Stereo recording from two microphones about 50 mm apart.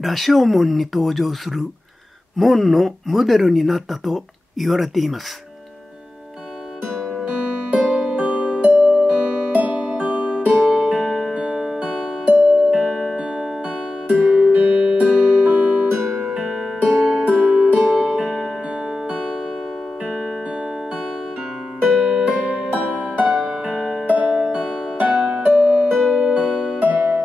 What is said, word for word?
羅生門に登場する門のモデルになったと言われています。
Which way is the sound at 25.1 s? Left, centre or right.
Centre.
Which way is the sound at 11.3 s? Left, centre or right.
Right.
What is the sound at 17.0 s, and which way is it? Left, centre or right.
Music, centre.